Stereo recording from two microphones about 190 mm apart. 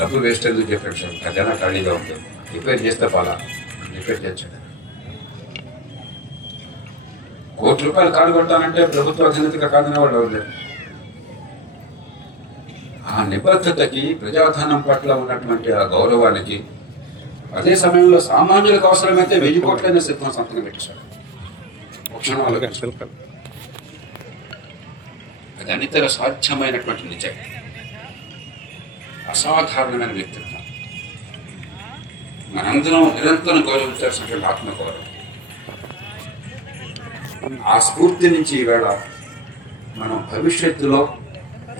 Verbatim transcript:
డబ్బు వేస్ట్ ఎందుకు చెప్పాడు సార్, ఖజానా ఖాళీగా ఉంటుంది, రిపేర్ చేస్తే బాగా రిపేర్ చేస్తాడు. కోటి రూపాయలు కాదు కొట్టాలంటే ప్రభుత్వ అధినేతగా కాదనే వాళ్ళు ఎవరు. ఆ నిబద్ధతకి, ప్రజాధనం పట్ల ఉన్నటువంటి ఆ గౌరవానికి, అదే సమయంలో సామాన్యులకు అవసరమైతే వెయ్యి కోట్లైనా సిద్ధం సంతకం పెట్టేశాడు. అది అనితర సాధ్యమైనటువంటి నిజం, అసాధారణమైన వ్యక్తిత్వం. మనందరం నిరంతరం గౌరవించాల్సినటువంటి ఆత్మగౌరవం. ఆ స్ఫూర్తి నుంచి ఈవేళ మనం భవిష్యత్తులో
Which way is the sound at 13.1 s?
65° left (ahead or behind).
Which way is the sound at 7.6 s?
65° left (ahead or behind).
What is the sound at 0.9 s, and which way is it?
A man's voice, 45° right (ahead or behind).